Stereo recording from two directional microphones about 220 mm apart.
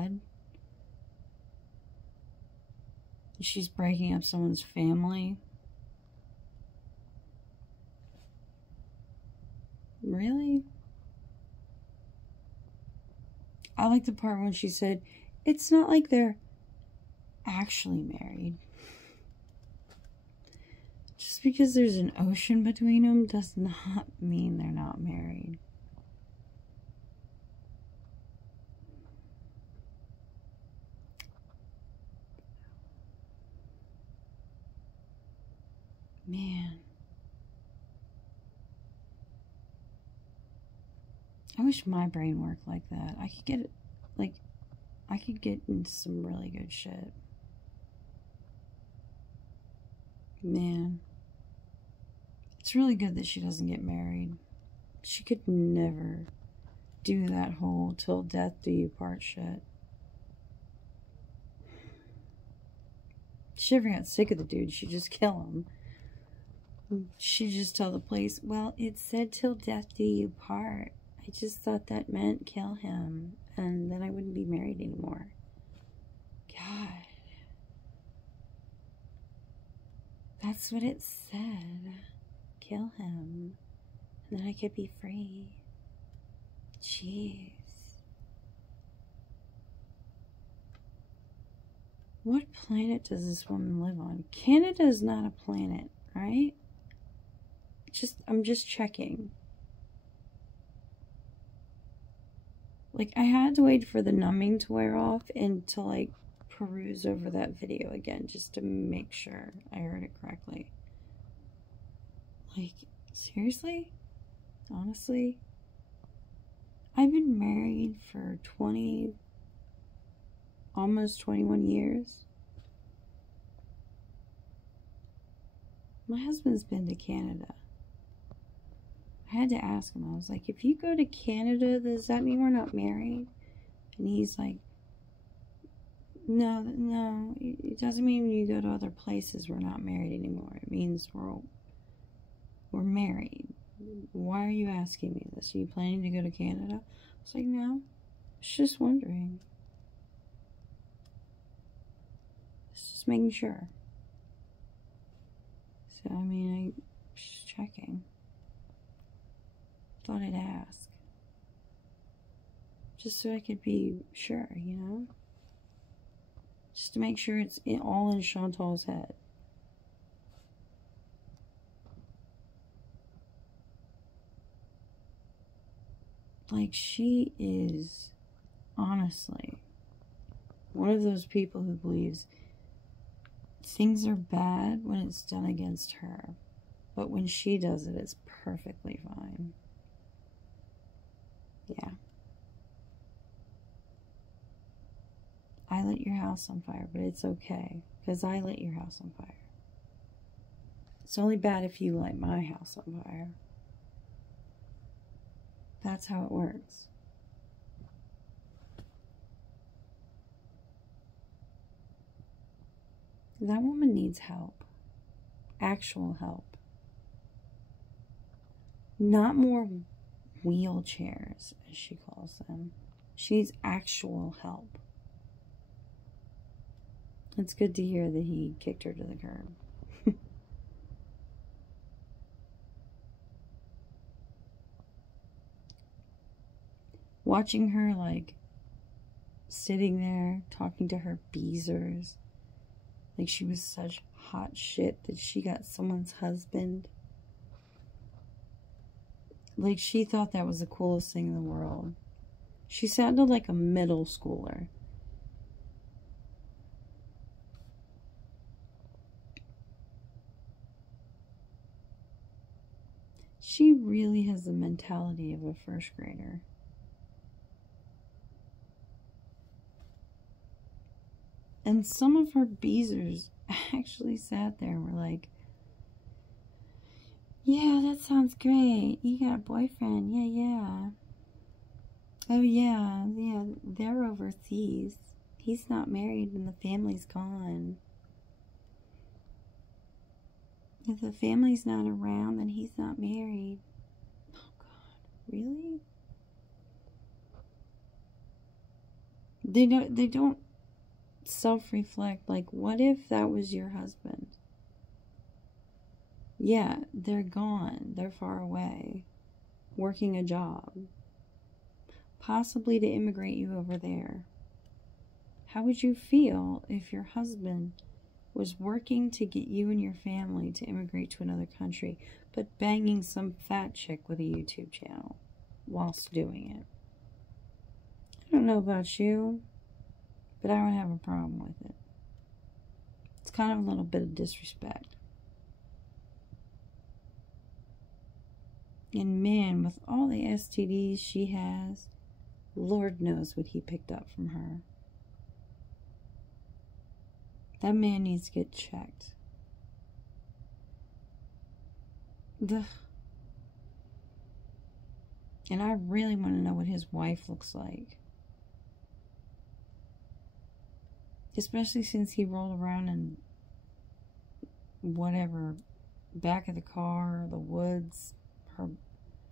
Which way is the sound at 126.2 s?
10° left (ahead or behind).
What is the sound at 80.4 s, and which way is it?
Speech, 10° left (ahead or behind).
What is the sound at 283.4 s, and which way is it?
Speech, 20° right (ahead or behind).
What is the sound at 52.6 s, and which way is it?
Speech, 10° left (ahead or behind).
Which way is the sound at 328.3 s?
10° left (ahead or behind).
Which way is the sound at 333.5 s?
10° left (ahead or behind).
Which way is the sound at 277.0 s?
20° right (ahead or behind).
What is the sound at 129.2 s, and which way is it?
Speech, 10° left (ahead or behind).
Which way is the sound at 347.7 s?
10° left (ahead or behind).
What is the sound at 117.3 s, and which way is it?
Speech, 10° left (ahead or behind).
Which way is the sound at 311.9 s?
10° left (ahead or behind).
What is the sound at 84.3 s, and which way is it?
Speech, 10° left (ahead or behind).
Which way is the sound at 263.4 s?
10° left (ahead or behind).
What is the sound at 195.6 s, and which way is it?
Speech, 10° left (ahead or behind).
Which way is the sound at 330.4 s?
10° left (ahead or behind).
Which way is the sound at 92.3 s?
10° left (ahead or behind).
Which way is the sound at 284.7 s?
10° left (ahead or behind).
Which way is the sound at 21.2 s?
10° left (ahead or behind).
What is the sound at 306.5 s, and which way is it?
Speech, 10° left (ahead or behind).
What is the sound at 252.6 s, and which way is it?
Speech, 10° left (ahead or behind).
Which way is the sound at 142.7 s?
10° left (ahead or behind).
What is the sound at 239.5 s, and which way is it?
Speech, 10° left (ahead or behind).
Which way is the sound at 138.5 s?
10° left (ahead or behind).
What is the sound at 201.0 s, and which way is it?
Speech, 5° left (ahead or behind).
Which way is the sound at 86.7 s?
10° left (ahead or behind).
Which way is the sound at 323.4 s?
5° left (ahead or behind).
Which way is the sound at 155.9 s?
10° left (ahead or behind).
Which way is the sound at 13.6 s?
10° left (ahead or behind).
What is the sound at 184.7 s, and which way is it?
Speech, 10° left (ahead or behind).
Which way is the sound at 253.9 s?
10° left (ahead or behind).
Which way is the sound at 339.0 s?
10° left (ahead or behind).